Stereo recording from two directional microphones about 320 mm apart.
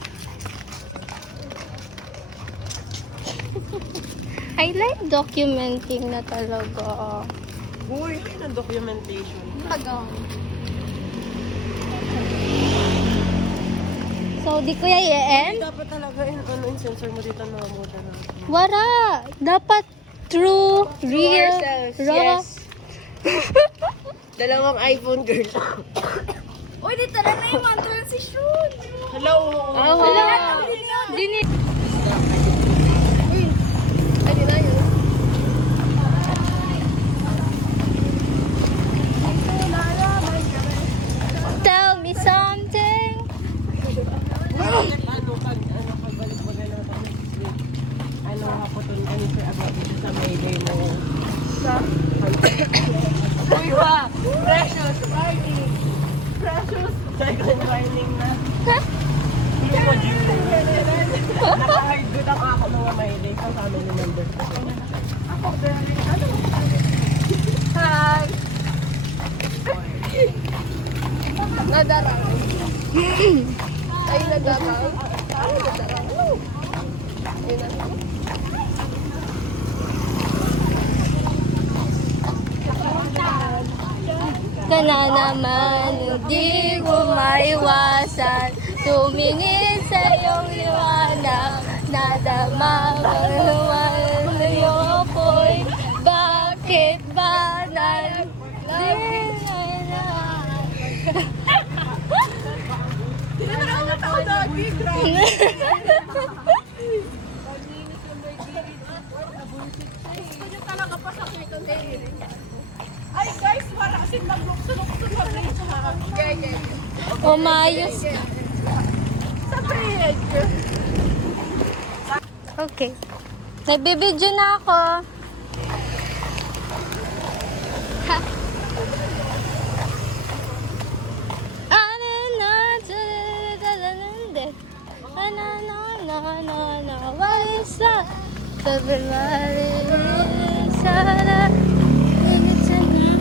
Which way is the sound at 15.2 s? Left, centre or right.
Centre.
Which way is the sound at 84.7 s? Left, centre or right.
Centre.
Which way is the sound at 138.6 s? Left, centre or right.
Centre.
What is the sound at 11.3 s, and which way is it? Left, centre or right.
Vehicle, centre.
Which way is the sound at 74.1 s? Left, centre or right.
Right.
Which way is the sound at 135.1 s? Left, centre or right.
Centre.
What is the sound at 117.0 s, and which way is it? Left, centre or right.
Speech, centre.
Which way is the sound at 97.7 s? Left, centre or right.
Right.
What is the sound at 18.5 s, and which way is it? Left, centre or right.
Speech, centre.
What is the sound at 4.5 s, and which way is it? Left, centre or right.
Speech, centre.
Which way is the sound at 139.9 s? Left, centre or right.
Right.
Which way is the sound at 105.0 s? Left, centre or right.
Right.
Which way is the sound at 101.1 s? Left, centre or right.
Centre.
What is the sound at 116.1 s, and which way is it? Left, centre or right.
Vehicle, right.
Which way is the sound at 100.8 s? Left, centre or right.
Right.